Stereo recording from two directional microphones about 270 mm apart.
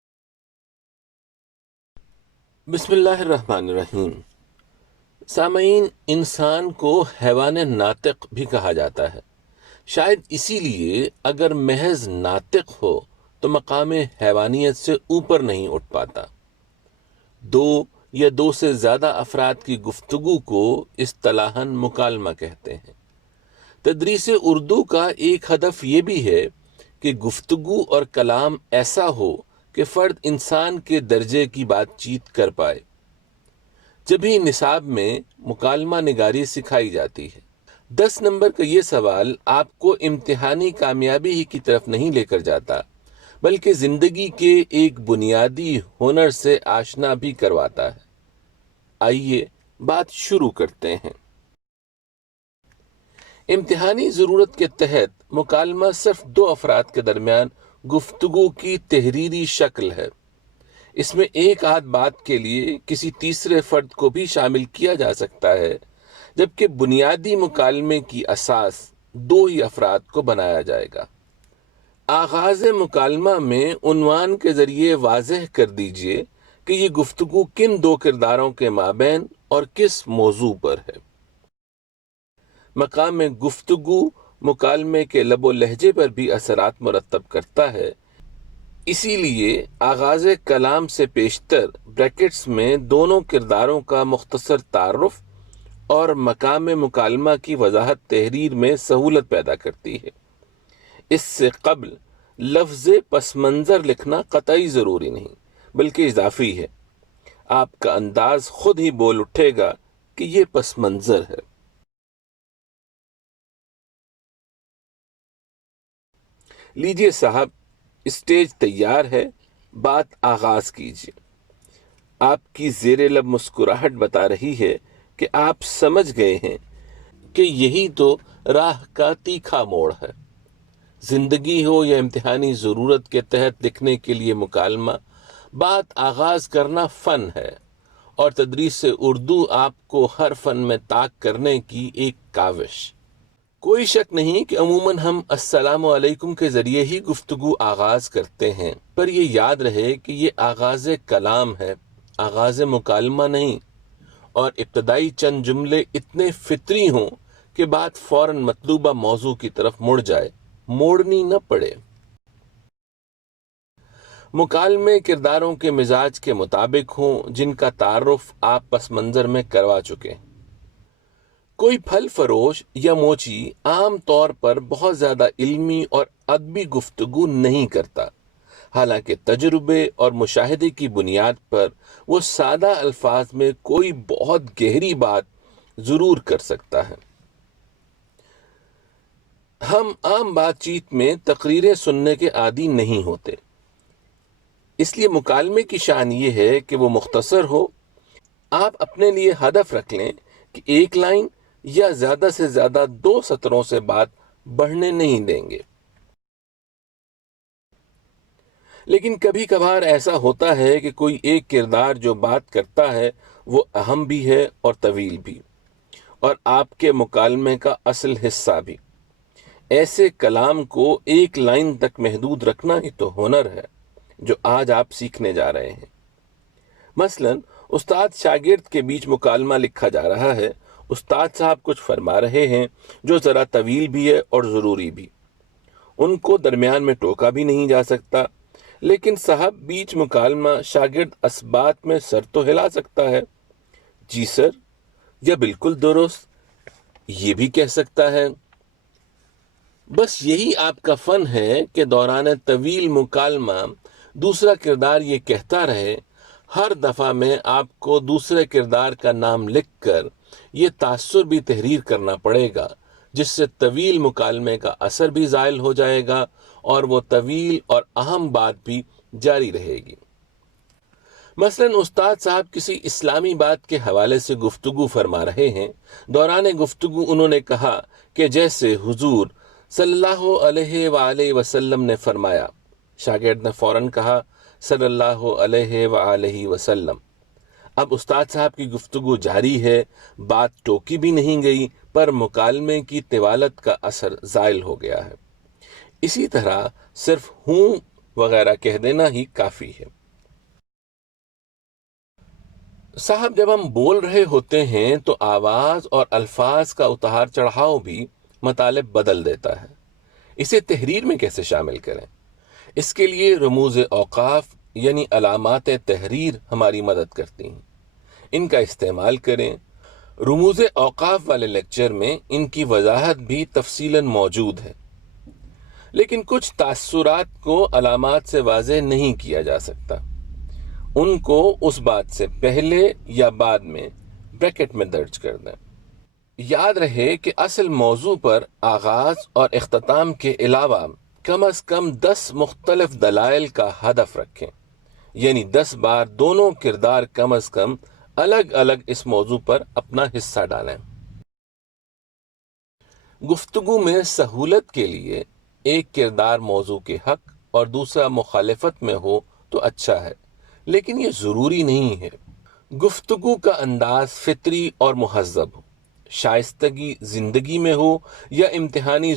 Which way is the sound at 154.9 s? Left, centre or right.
Right.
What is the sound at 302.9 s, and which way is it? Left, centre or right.
A man's voice, right.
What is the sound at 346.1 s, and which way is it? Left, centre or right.
Speech, right.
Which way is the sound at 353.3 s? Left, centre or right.
Right.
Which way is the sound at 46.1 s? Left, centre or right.
Right.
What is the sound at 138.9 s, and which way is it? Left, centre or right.
Speech, right.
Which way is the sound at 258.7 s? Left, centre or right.
Right.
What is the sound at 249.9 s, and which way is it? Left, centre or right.
Speech, right.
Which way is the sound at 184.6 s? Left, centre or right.
Right.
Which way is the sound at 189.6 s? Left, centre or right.
Right.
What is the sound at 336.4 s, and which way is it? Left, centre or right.
Speech, right.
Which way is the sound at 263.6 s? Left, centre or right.
Right.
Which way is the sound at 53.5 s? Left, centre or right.
Right.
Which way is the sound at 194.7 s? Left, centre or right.
Right.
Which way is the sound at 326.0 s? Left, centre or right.
Right.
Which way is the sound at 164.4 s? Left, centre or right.
Right.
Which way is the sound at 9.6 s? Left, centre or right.
Right.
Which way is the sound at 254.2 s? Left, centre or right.
Right.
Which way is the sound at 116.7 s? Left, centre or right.
Right.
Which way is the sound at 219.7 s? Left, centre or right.
Right.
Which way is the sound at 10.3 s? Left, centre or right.
Right.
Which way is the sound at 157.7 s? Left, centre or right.
Right.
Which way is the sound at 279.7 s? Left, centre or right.
Right.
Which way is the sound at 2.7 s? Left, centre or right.
Right.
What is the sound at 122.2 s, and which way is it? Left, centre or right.
Speech, right.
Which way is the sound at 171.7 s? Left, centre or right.
Right.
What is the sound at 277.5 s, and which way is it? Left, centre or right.
Speech, right.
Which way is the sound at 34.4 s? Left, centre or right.
Right.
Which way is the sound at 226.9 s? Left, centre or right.
Right.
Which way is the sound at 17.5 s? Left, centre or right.
Right.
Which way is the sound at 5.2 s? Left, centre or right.
Right.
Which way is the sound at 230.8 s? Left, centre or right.
Right.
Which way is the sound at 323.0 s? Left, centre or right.
Right.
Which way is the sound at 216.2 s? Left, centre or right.
Right.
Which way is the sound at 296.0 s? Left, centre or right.
Right.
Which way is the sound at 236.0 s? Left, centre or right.
Right.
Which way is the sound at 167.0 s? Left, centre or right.
Right.